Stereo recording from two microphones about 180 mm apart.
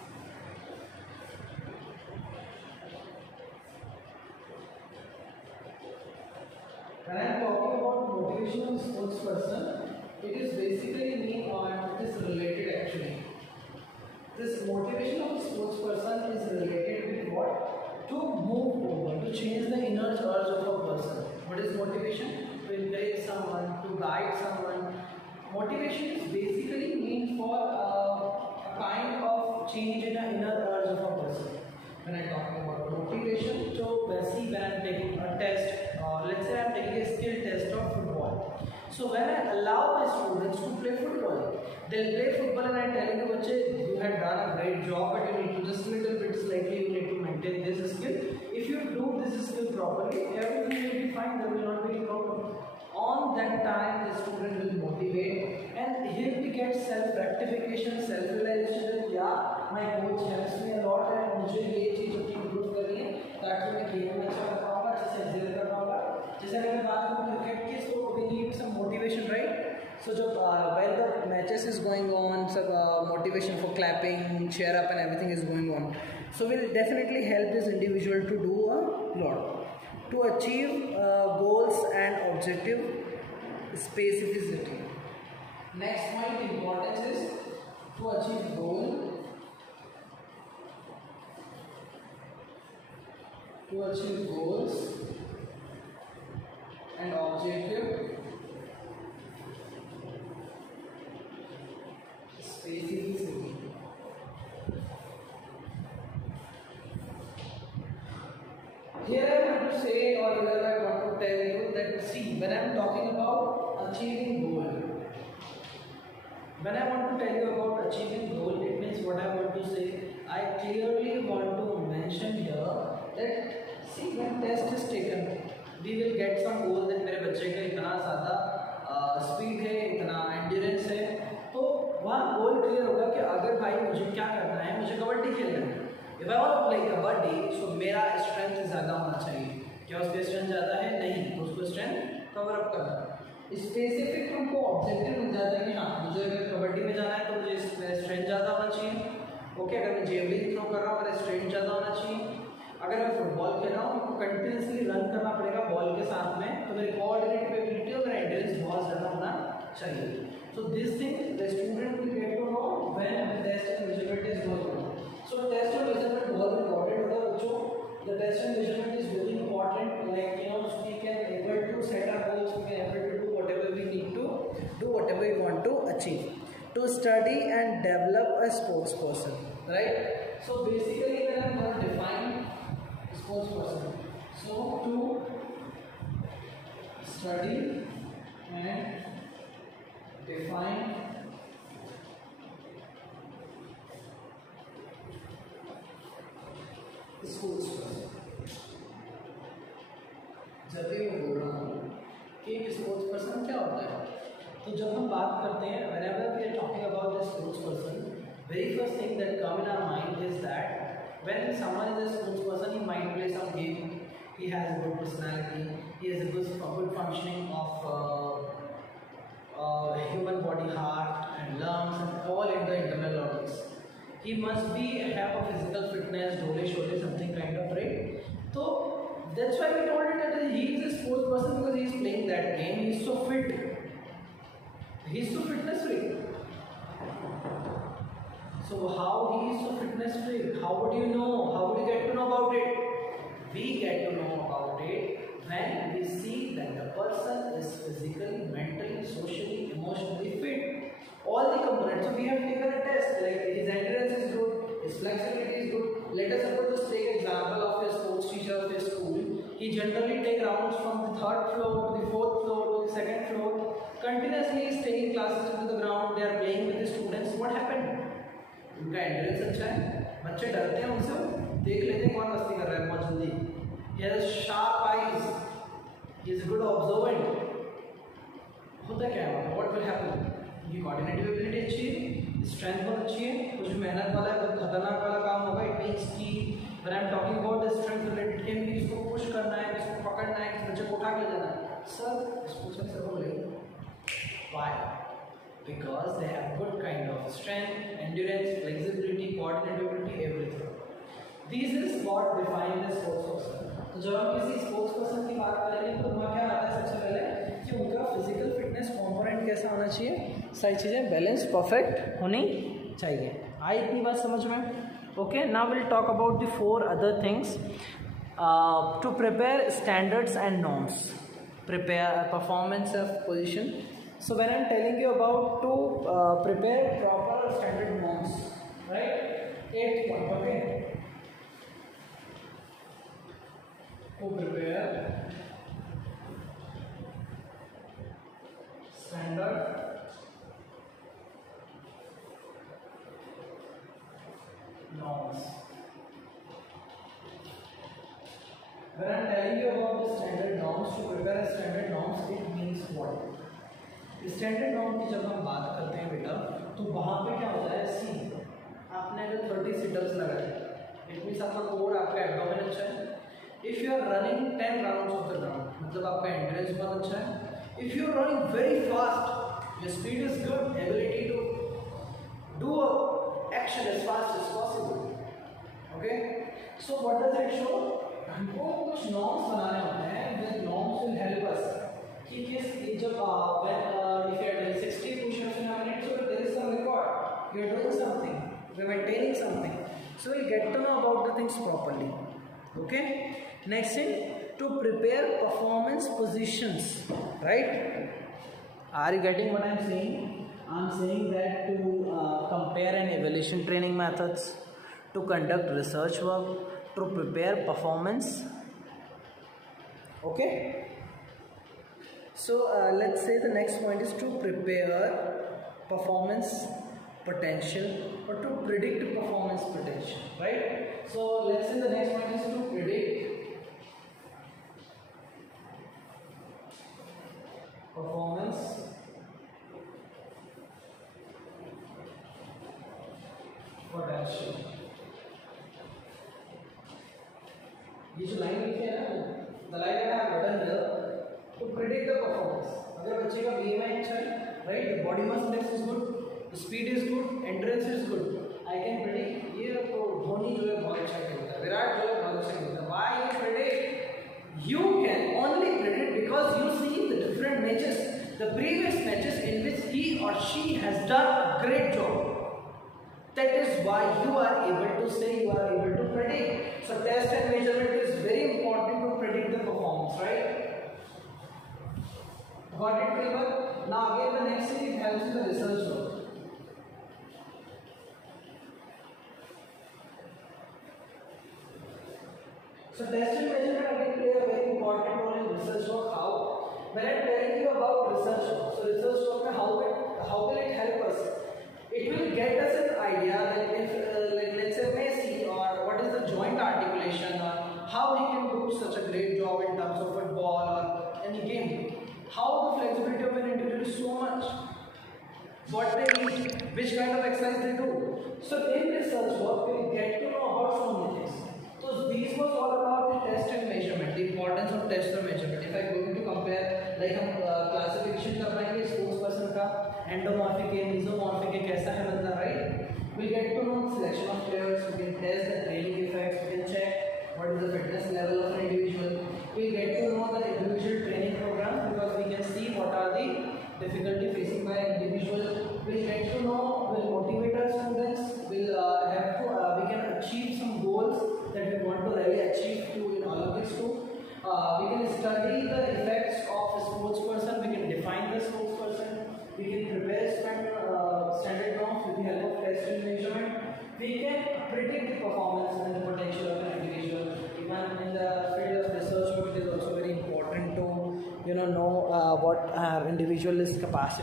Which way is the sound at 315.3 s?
10° left (ahead or behind).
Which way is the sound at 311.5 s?
10° left (ahead or behind).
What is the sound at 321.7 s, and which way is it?
A man's voice, centre (ahead or behind).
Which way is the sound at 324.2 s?
25° left (ahead or behind).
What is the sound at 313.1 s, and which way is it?
Speech, 20° left (ahead or behind).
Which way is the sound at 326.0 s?
10° right (ahead or behind).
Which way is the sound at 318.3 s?
5° right (ahead or behind).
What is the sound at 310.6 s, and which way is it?
Speech, 40° left (ahead or behind).